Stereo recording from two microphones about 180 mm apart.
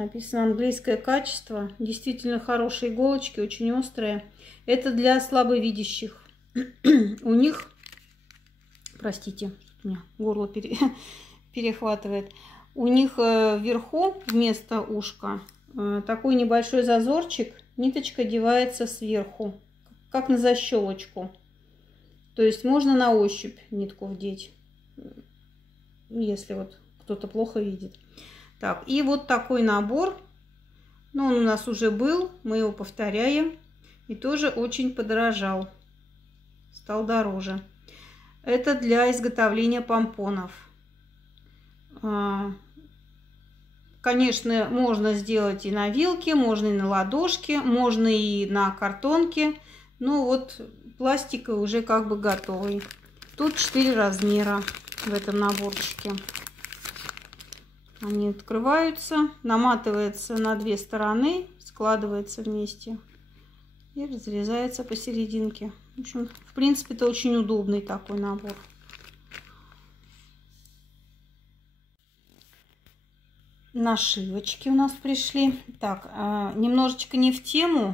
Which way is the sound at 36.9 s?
5° right (ahead or behind).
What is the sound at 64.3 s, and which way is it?
Speech, centre (ahead or behind).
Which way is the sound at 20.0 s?
5° right (ahead or behind).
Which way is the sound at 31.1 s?
5° right (ahead or behind).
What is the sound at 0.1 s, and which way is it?
Speech, 5° right (ahead or behind).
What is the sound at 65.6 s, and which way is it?
Speech, 5° right (ahead or behind).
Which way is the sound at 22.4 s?
5° right (ahead or behind).